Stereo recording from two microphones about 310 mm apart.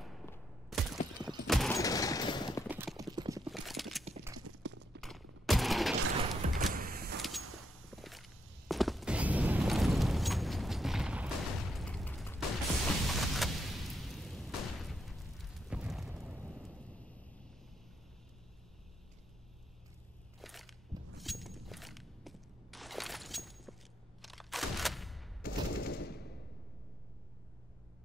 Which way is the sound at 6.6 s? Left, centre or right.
Right.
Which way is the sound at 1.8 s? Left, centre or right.
Centre.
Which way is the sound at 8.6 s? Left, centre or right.
Centre.